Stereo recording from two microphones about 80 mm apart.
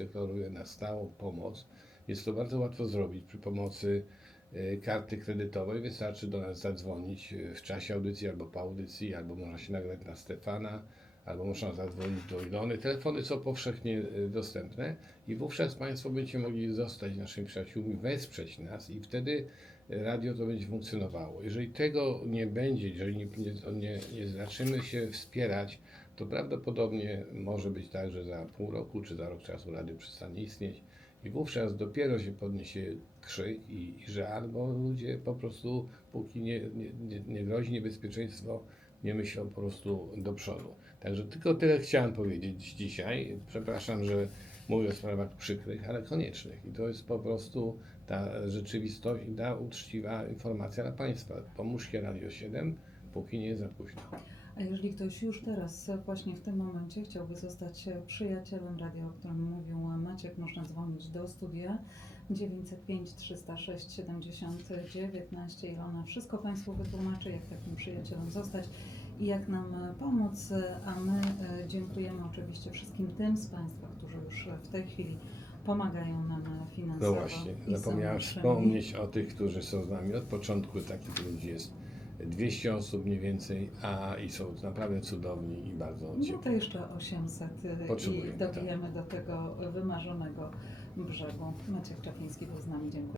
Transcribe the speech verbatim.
Deklaruję na stałą pomoc. Jest to bardzo łatwo zrobić przy pomocy karty kredytowej. Wystarczy do nas zadzwonić w czasie audycji albo po audycji, albo można się nagrać na Stefana, albo można zadzwonić do Ilony. Telefony są powszechnie dostępne i wówczas Państwo będziecie mogli zostać naszymi przyjaciółmi, wesprzeć nas i wtedy radio to będzie funkcjonowało. Jeżeli tego nie będzie, jeżeli nie, nie, nie zaczniemy się wspierać, to prawdopodobnie może być tak, że za pół roku czy za rok czasu radio przestanie istnieć i wówczas dopiero się podniesie krzyk i, i że albo ludzie po prostu, póki nie, nie, nie grozi niebezpieczeństwo, nie myślą po prostu do przodu. Także tylko tyle chciałem powiedzieć dzisiaj. Przepraszam, że mówię o sprawach przykrych, ale koniecznych. I to jest po prostu ta rzeczywistość i ta uczciwa informacja dla Państwa. Pomóżcie Radio siedem, póki nie jest za późno. A jeżeli ktoś już teraz, właśnie w tym momencie chciałby zostać przyjacielem radia, o którym mówił Maciek, można dzwonić do studia dziewięćset pięć trzysta sześć siedemdziesiąt dziewiętnaście. Ilona wszystko Państwu wytłumaczy, jak takim przyjacielem zostać i jak nam pomóc, a my dziękujemy oczywiście wszystkim tym z Państwa, którzy już w tej chwili pomagają nam finansowo. No właśnie, zapomniałem wspomnieć o tych, którzy są z nami od początku. Takich ludzi jest dwieście osób mniej więcej, a i są naprawdę cudowni i bardzo ciepli. No to jeszcze osiemset i dobijemy tak do tego wymarzonego brzegu. Maciek Czapliński był z nami, dziękuję.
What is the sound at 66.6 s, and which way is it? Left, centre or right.
Speech, centre.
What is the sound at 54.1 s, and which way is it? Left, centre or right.
A woman's voice, left.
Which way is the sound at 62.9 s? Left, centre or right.
Left.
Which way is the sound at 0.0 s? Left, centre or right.
Centre.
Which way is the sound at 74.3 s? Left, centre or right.
Left.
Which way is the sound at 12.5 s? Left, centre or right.
Centre.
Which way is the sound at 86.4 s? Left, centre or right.
Left.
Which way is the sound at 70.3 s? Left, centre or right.
Left.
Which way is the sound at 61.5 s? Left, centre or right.
Left.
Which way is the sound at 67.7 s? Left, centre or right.
Left.